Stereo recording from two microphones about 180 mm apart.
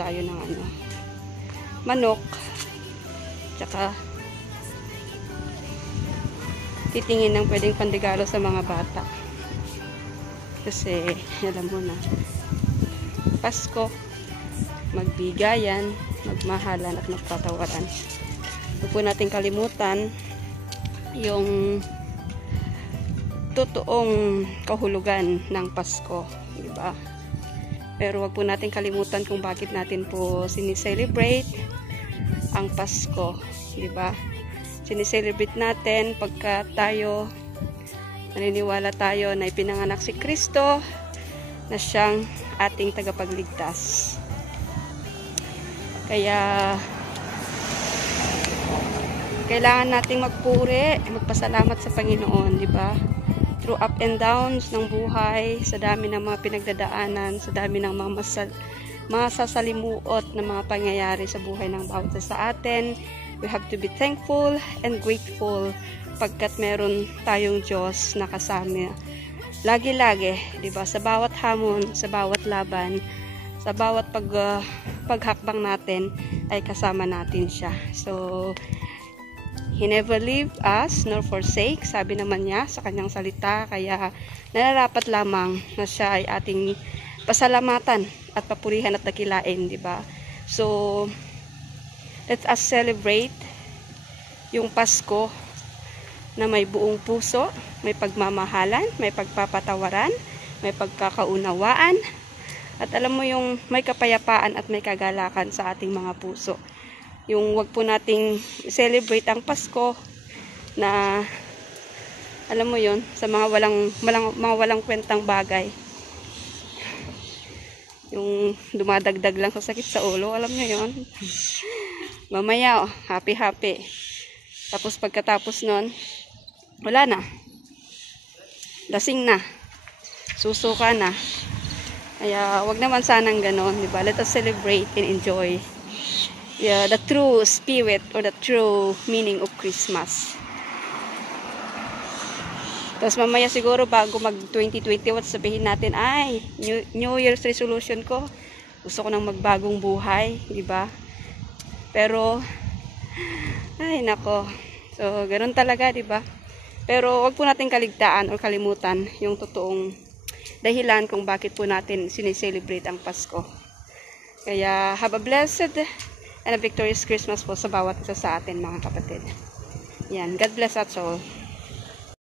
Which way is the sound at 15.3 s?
5° left (ahead or behind).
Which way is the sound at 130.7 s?
5° left (ahead or behind).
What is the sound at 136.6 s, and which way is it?
Speech, 5° left (ahead or behind).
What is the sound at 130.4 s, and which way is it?
Speech, 5° right (ahead or behind).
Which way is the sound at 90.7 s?
10° right (ahead or behind).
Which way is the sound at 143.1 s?
Centre (ahead or behind).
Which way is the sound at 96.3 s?
5° left (ahead or behind).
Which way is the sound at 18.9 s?
10° left (ahead or behind).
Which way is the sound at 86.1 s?
Centre (ahead or behind).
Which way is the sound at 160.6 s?
Centre (ahead or behind).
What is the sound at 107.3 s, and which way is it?
Speech, 10° left (ahead or behind).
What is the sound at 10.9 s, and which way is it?
Speech, 5° left (ahead or behind).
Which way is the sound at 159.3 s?
20° right (ahead or behind).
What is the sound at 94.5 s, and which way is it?
Speech, 5° left (ahead or behind).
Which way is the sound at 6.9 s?
10° left (ahead or behind).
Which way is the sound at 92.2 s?
Centre (ahead or behind).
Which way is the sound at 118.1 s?
5° left (ahead or behind).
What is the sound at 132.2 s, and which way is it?
Speech, 5° left (ahead or behind).